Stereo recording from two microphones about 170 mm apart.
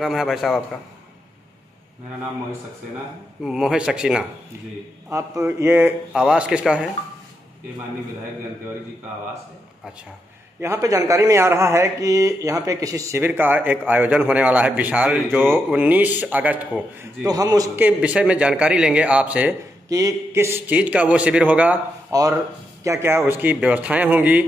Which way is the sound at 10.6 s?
20° right (ahead or behind).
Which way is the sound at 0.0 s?
Centre (ahead or behind).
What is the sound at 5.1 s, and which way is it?
Speech, 15° right (ahead or behind).